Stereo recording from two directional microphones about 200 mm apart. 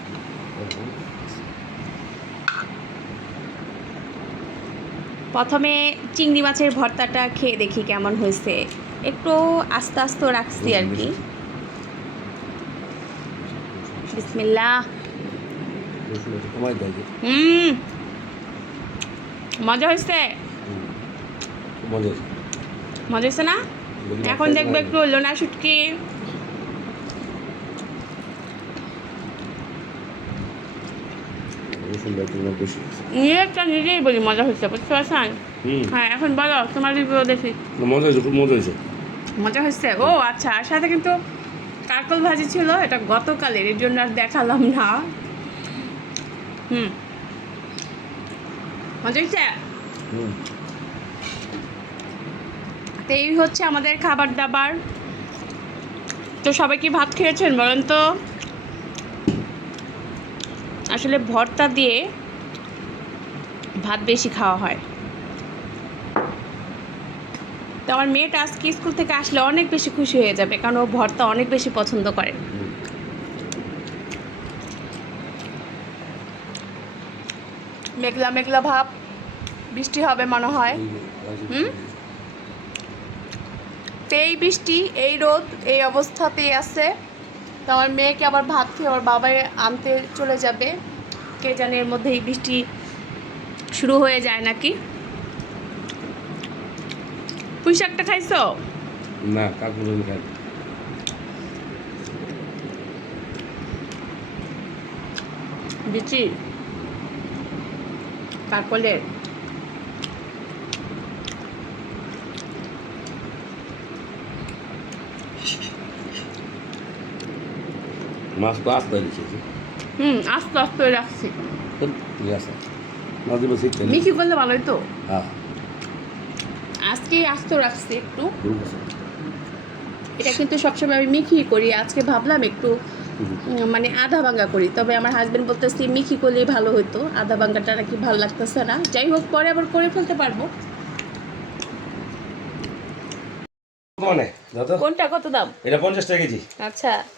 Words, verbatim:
প্রথমে চিংড়ি মাছের ভর্তাটা খেয়ে দেখি কেমন হয়েছে, একটু আস্তে আস্তে রাখছি আর কি। বিসমিল্লাহ। হুম মজা হয়েছে, মজা হয়েছে না? এখন দেখবে একটু লোনা শুটকি, একটা নিজেই বলি মজা হয়েছে, বুঝতে পারছেন? হ্যাঁ এখন বলো তোমার রিভিউ দেখি। মজা হয়েছে, খুব মজা হয়েছে। মজা হয়েছে? ও আচ্ছা। আর সাথে কিন্তু কারকল ভাজি ছিল, এটা গতকালের, এর জন্য আর দেখালাম না। হুম মজা হয়েছে। তো এই হচ্ছে আমাদের খাবার দাবার। তো সবাই কি ভাত খেয়েছেন বলেন তো? আসলে ভর্তা দিয়ে ভাত বেশি খাওয়া হয়। তো আমার মেয়েটা আজকে স্কুল থেকে আসলে অনেক বেশি খুশি হয়ে যাবে, কারণ ও ভর্তা অনেক বেশি পছন্দ করে। মেঘলা মেঘলা ভাব, বৃষ্টি হবে মনে হয়। হুম তো এই বৃষ্টি, এই রোদ, এই অবস্থাতেই আছে। তো আমার মেয়েকে আবার ভাত খেয়ে ওর বাবাই আনতে চলে যাবে, কে জানে এর মধ্যে এই বৃষ্টি শুরু হয়ে যায় নাকি। পুঁই শাকটা খাইছো? না, কাকুন খাই। বিচি কাকলের মাছ তো আস্তে রেখেছি। হুম আস্তে আস্তে রাখছি। মিকি করলে ভালো হইতো। হ্যাঁ আজকে আস্তে রাখছি একটু। এটা কিন্তু সবসময় আমি মিকি করি, আজকে ভাবলাম একটু মানে আধা ভাঙ্গা করি। তবে আমার হাজবেন্ড বলতেছি মিকি করলেই ভালো হতো, আধা ভাঙ্গাটা নাকি ভালো লাগতেছে না। যাই হোক পরে আবার করে ফেলতে পারবো। কোনটা কত দাম? এটা পঞ্চাশ টাকা কেজি। আচ্ছা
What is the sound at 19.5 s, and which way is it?
A woman's voice, 5° right (ahead or behind).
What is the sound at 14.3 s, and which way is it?
A woman's voice, 10° right (ahead or behind).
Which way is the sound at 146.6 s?
10° right (ahead or behind).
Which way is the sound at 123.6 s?
15° right (ahead or behind).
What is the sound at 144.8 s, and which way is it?
Speech, 10° right (ahead or behind).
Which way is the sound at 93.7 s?
5° right (ahead or behind).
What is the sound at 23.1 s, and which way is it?
A woman's voice, 5° right (ahead or behind).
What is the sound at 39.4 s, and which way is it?
A woman's voice, 10° right (ahead or behind).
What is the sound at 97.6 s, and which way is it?
A woman's voice, centre (ahead or behind).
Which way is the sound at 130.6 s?
20° right (ahead or behind).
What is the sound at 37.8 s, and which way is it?
A man's voice, 45° left (ahead or behind).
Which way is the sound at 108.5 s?
15° right (ahead or behind).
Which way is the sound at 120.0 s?
Centre (ahead or behind).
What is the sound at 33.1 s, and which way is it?
A woman's voice, 5° right (ahead or behind).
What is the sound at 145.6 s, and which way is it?
Speech, 30° left (ahead or behind).